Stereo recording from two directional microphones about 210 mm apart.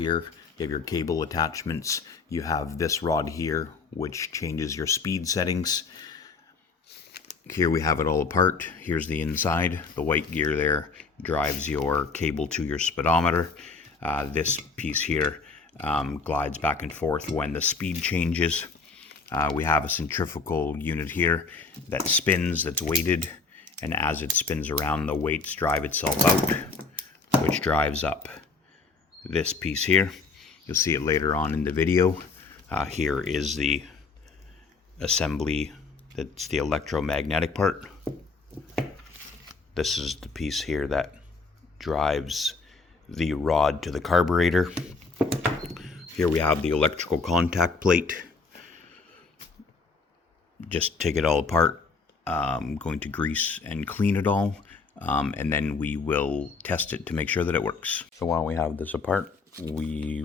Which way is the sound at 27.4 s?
5° left (ahead or behind).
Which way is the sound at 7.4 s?
15° left (ahead or behind).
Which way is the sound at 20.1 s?
10° left (ahead or behind).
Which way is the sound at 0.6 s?
20° left (ahead or behind).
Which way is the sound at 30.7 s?
15° left (ahead or behind).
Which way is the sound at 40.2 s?
Centre (ahead or behind).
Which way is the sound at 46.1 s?
15° left (ahead or behind).